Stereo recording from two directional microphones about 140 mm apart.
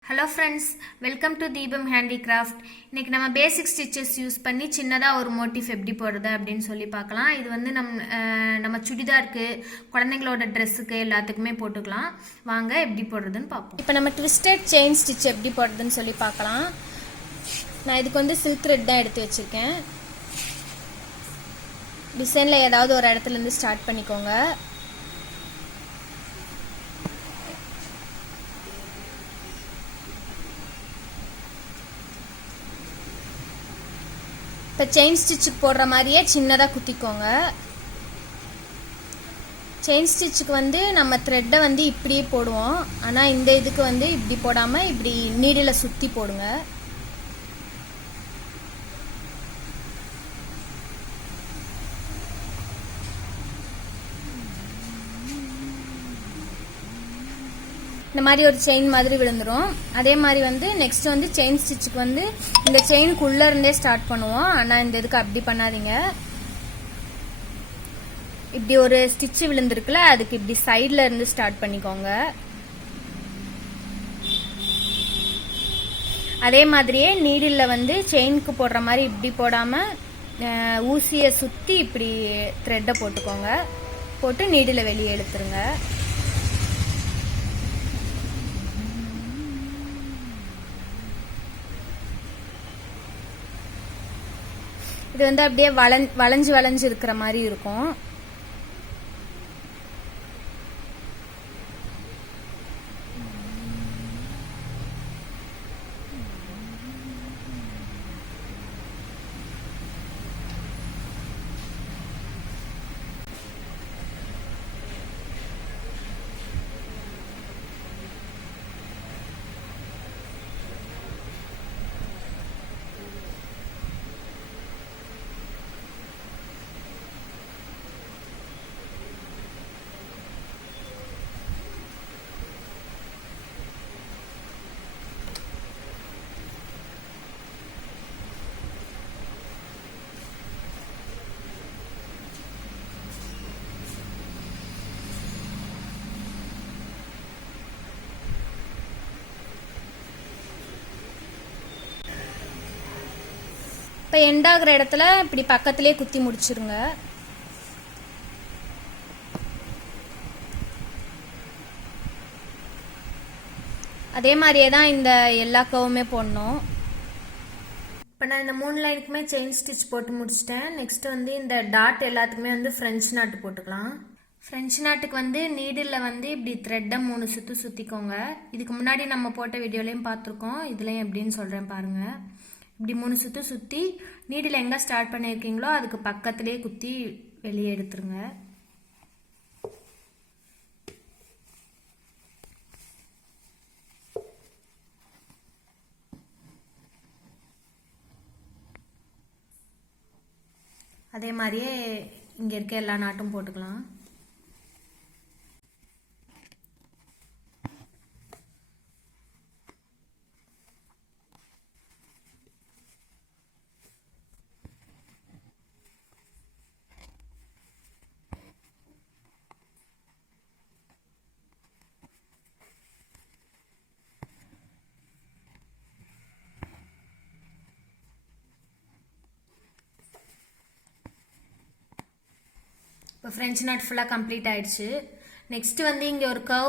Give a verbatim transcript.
Hello friends, welcome to தீபம் handicraft. இன்றைக்கி நம்ம பேசிக் ஸ்டிச்சஸ் யூஸ் பண்ணி சின்னதாக ஒரு மோட்டிவ் எப்படி போடுறது அப்படின்னு சொல்லி பார்க்கலாம். இது வந்து நம் நம்ம சுடிதாருக்கு, குழந்தைங்களோட ட்ரெஸ்ஸுக்கு எல்லாத்துக்குமே போட்டுக்கலாம். வாங்க எப்படி போடுறதுன்னு பார்ப்போம். இப்போ நம்ம ட்விஸ்டட் செயின் ஸ்டிச் எப்படி போடுறதுன்னு சொல்லி பார்க்கலாம். நான் இதுக்கு வந்து சில்க் த்ரெட் தான் எடுத்து வச்சுருக்கேன். டிசைனில் ஏதாவது ஒரு இடத்துலேருந்து ஸ்டார்ட் பண்ணிக்கோங்க. இப்போ செயின் ஸ்டிச்சுக்கு போடுற மாதிரியே சின்னதாக குத்திக்கோங்க. செயின் ஸ்டிச்சுக்கு வந்து நம்ம த்ரெட்டை வந்து இப்படியே போடுவோம். ஆனால் இந்த இதுக்கு வந்து இப்படி போடாமல் இப்படி நீடில் சுற்றி போடுங்க. இந்த மாதிரி ஒரு செயின் மாதிரி விழுந்துடும். அதே மாதிரி வந்து நெக்ஸ்ட் வந்து செயின் ஸ்டிச்சுக்கு வந்து இந்த செயினுக்குள்ளே இருந்தே ஸ்டார்ட் பண்ணுவோம். ஆனால் இந்த இதுக்கு அப்படி பண்ணாதீங்க. இப்படி ஒரு ஸ்டிச்சு விழுந்துருக்குல்ல, அதுக்கு இப்படி சைடில் இருந்து ஸ்டார்ட் பண்ணிக்கோங்க. அதே மாதிரியே நீடில் வந்து செயினுக்கு போடுற மாதிரி இப்படி போடாமல் ஊசியை சுற்றி இப்படி த்ரெட்டை போட்டுக்கோங்க. போட்டு நீடில் வெளியே எடுத்துருங்க. இது வந்து அப்படியே வளைஞ்சு வளைஞ்சு இருக்கிற மாதிரி இருக்கும். இப்போ எண்டாகிற இடத்துல இப்படி பக்கத்திலே குத்தி முடிச்சிருங்க. அதே மாதிரியே தான் இந்த எல்லா கவுமே போடணும். இப்போ நான் இந்த மூணு லைனுக்குமே செயின் ஸ்டிச் போட்டு முடிச்சிட்டேன். நெக்ஸ்ட் வந்து இந்த டாட் எல்லாத்துக்குமே வந்து ஃப்ரெஞ்ச் நாட்டு போட்டுக்கலாம். ஃப்ரெஞ்ச் நாட்டுக்கு வந்து நீடில் வந்து இப்படி த்ரெட்டை மூணு சுற்றி சுற்றிக்கோங்க. இதுக்கு முன்னாடி நம்ம போட்ட வீடியோலையும் பார்த்துருக்கோம். இதுலையும் எப்படின்னு சொல்கிறேன் பாருங்கள். இப்படி மூணு சுற்றி சுற்றி நீடில் எங்கே ஸ்டார்ட் பண்ணியிருக்கீங்களோ அதுக்கு பக்கத்துலேயே குத்தி வெளியே எடுத்துருங்க. அதே மாதிரியே இங்கே இருக்க எல்லா நாட்டும் போட்டுக்கலாம். இப்போ ஃப்ரெஞ்ச் நாட் ஃபுல்லாக கம்ப்ளீட் ஆயிடுச்சு. நெக்ஸ்ட் வந்து இங்கே ஒரு கர்வ்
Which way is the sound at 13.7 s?
25° left (ahead or behind).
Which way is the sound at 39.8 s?
25° left (ahead or behind).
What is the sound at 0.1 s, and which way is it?
A woman's voice, centre (ahead or behind).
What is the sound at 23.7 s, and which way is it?
A woman's voice, 25° left (ahead or behind).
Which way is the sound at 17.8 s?
30° left (ahead or behind).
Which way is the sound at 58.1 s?
25° left (ahead or behind).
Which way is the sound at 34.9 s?
25° left (ahead or behind).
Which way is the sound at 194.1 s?
20° right (ahead or behind).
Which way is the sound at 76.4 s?
15° left (ahead or behind).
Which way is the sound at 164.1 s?
25° left (ahead or behind).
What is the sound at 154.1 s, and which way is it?
A woman's voice, 25° left (ahead or behind).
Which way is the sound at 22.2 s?
25° left (ahead or behind).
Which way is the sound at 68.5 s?
15° left (ahead or behind).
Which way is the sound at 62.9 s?
20° left (ahead or behind).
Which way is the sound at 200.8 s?
15° left (ahead or behind).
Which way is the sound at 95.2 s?
20° left (ahead or behind).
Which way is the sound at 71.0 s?
15° left (ahead or behind).